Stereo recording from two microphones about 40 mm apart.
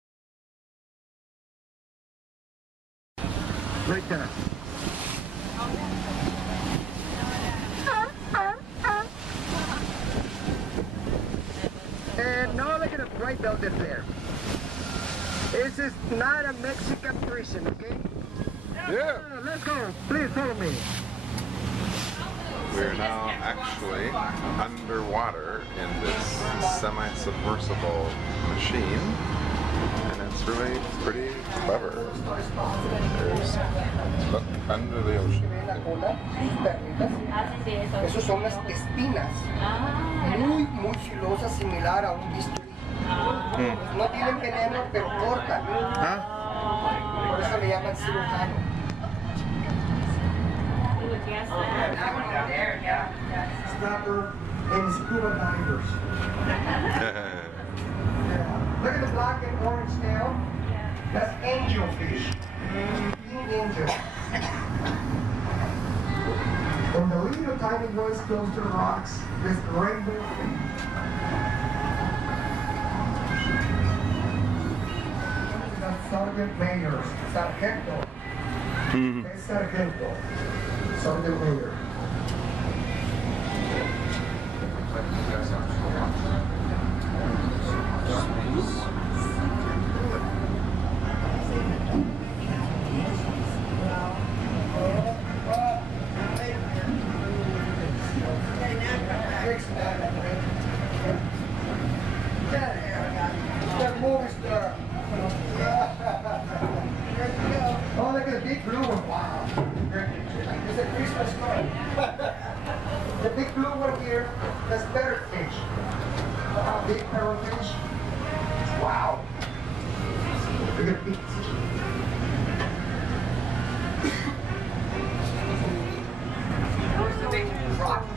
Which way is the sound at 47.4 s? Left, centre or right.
Right.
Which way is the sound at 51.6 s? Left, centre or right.
Centre.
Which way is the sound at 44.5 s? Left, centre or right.
Centre.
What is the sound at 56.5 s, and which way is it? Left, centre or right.
Speech, left.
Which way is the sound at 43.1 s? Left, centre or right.
Centre.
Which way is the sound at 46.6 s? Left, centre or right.
Centre.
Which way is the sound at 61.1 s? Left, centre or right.
Left.